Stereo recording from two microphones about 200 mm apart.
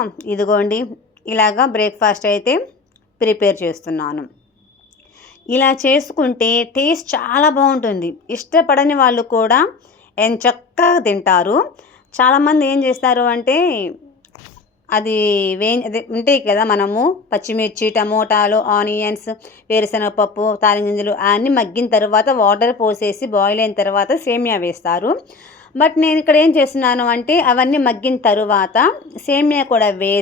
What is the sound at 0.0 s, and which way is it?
A woman's voice, 50° left (ahead or behind).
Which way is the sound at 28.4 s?
45° left (ahead or behind).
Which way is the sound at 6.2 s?
45° left (ahead or behind).